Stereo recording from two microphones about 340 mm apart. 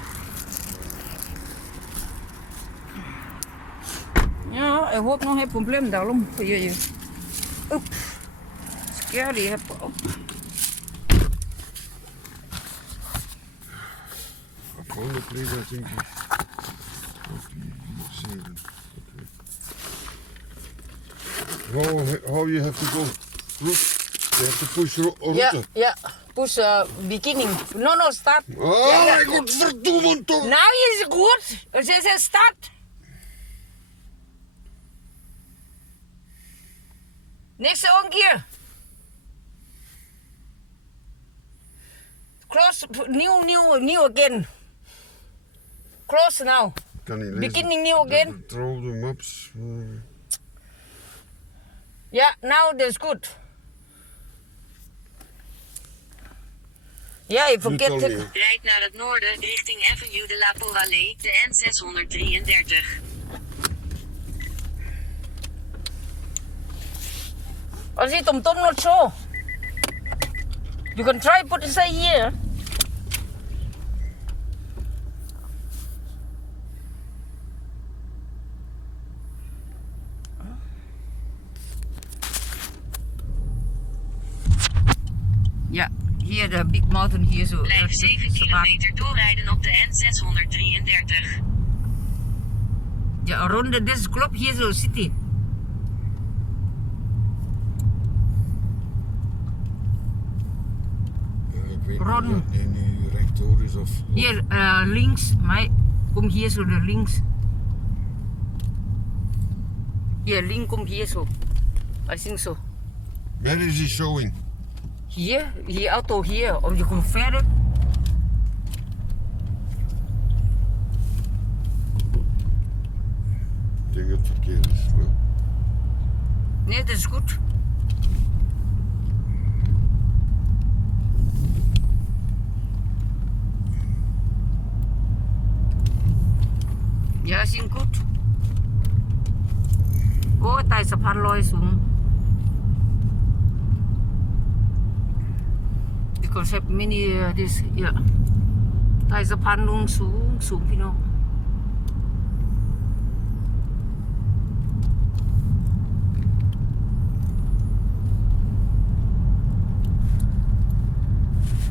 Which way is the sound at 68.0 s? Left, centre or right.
Centre.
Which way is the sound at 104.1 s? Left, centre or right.
Centre.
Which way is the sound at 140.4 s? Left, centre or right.
Centre.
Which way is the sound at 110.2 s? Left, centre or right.
Centre.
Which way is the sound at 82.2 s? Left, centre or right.
Left.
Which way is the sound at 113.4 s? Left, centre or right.
Right.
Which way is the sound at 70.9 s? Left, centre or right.
Centre.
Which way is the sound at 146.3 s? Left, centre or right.
Centre.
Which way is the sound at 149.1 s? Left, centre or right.
Centre.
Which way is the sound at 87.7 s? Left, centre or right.
Centre.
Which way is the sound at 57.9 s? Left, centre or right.
Centre.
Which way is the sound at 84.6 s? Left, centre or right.
Right.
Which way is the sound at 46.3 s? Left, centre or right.
Right.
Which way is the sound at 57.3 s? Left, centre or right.
Centre.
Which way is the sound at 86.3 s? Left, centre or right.
Centre.